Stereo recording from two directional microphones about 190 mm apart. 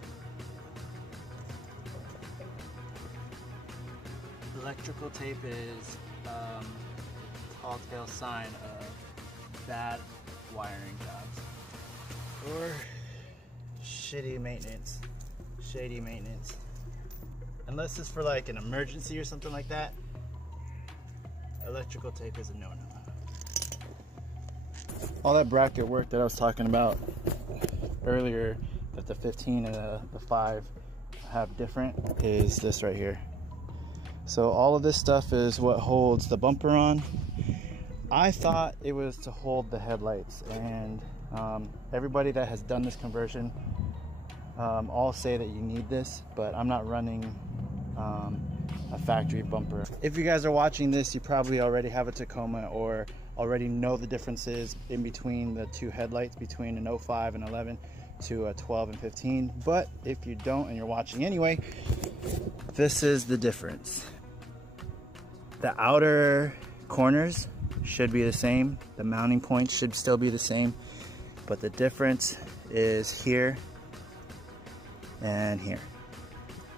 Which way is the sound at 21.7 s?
5° left (ahead or behind).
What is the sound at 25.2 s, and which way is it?
Speech, 40° right (ahead or behind).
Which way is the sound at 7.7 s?
Centre (ahead or behind).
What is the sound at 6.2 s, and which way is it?
Music, centre (ahead or behind).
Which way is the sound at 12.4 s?
Centre (ahead or behind).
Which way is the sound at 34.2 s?
20° right (ahead or behind).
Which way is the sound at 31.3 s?
10° right (ahead or behind).